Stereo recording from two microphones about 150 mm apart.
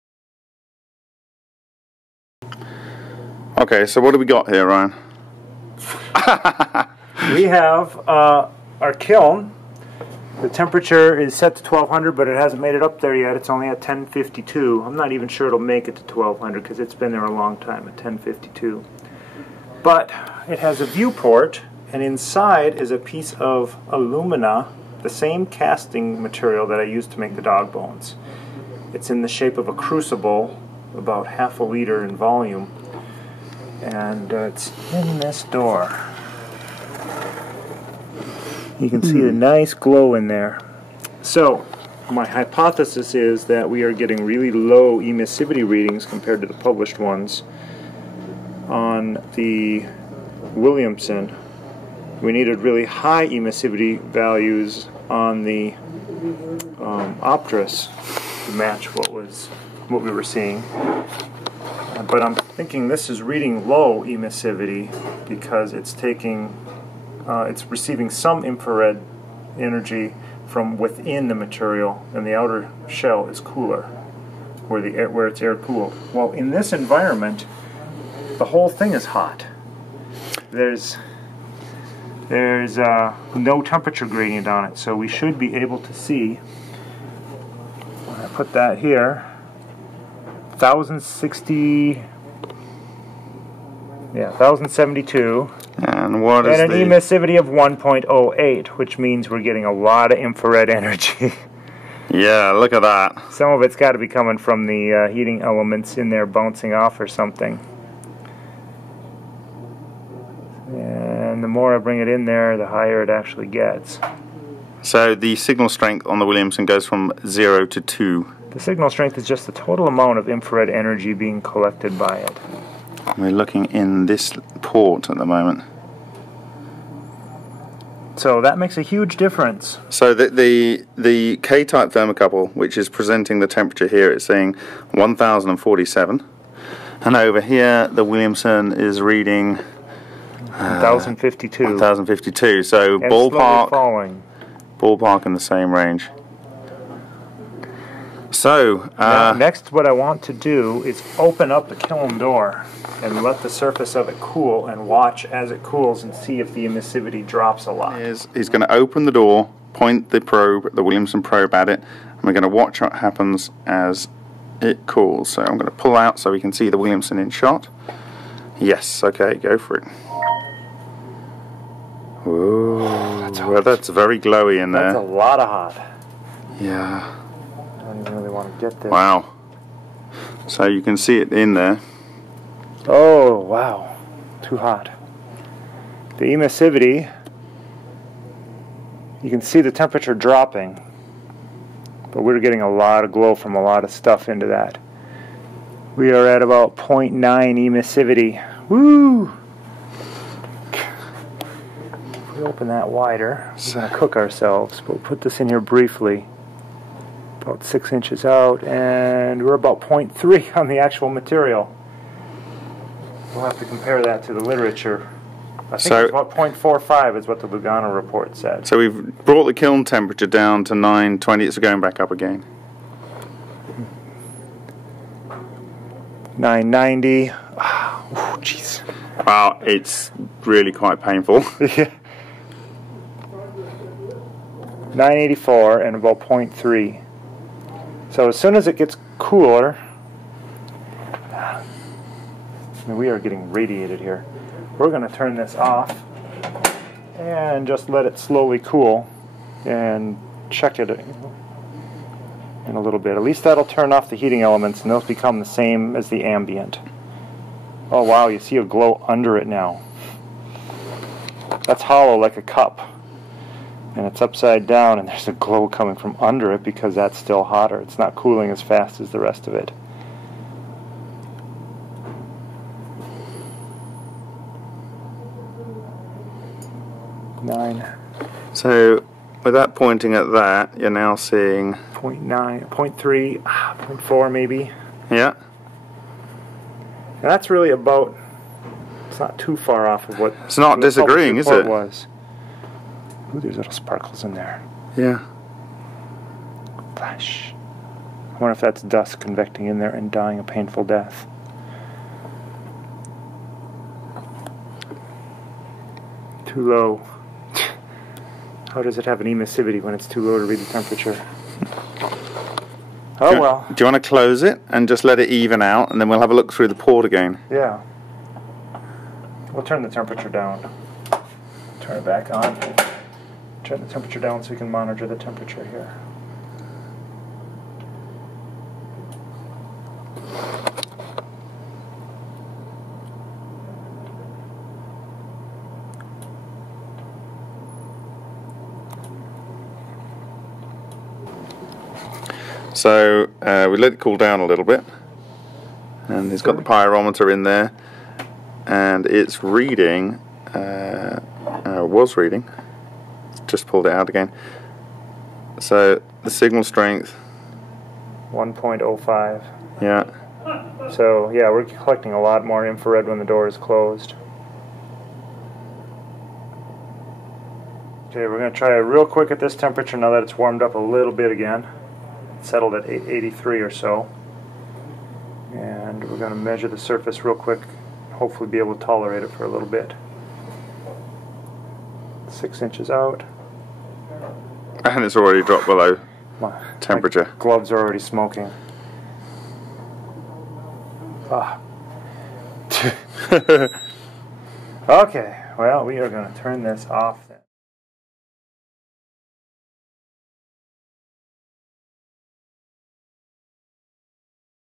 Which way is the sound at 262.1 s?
Centre (ahead or behind).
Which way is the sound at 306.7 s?
40° right (ahead or behind).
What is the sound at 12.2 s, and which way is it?
A man's voice, 35° left (ahead or behind).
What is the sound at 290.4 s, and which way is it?
Speech, centre (ahead or behind).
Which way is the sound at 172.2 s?
Centre (ahead or behind).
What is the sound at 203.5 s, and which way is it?
Speech, centre (ahead or behind).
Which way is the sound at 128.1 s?
Centre (ahead or behind).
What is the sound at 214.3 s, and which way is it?
Speech, centre (ahead or behind).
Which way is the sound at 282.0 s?
40° right (ahead or behind).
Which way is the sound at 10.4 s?
Centre (ahead or behind).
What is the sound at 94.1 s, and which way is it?
Speech, 5° left (ahead or behind).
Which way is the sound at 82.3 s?
5° left (ahead or behind).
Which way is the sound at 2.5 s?
Centre (ahead or behind).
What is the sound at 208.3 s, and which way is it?
Speech, 35° right (ahead or behind).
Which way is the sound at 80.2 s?
Centre (ahead or behind).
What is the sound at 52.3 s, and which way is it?
Speech, 5° right (ahead or behind).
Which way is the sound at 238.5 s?
35° right (ahead or behind).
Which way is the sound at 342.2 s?
Centre (ahead or behind).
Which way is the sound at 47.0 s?
30° left (ahead or behind).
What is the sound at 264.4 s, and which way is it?
Speech, centre (ahead or behind).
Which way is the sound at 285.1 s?
Centre (ahead or behind).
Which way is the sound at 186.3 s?
10° left (ahead or behind).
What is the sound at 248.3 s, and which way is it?
Speech, 40° right (ahead or behind).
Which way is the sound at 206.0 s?
30° right (ahead or behind).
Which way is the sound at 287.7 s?
35° right (ahead or behind).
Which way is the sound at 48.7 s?
5° right (ahead or behind).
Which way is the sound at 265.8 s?
10° right (ahead or behind).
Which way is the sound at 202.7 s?
30° right (ahead or behind).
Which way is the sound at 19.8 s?
15° left (ahead or behind).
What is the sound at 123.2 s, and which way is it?
Speech, centre (ahead or behind).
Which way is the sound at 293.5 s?
Centre (ahead or behind).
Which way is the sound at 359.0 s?
Centre (ahead or behind).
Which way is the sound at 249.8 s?
Centre (ahead or behind).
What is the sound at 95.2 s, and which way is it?
Speech, 5° left (ahead or behind).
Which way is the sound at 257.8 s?
5° right (ahead or behind).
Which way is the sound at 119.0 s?
Centre (ahead or behind).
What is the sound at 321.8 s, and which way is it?
Speech, centre (ahead or behind).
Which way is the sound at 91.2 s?
Centre (ahead or behind).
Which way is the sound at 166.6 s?
Centre (ahead or behind).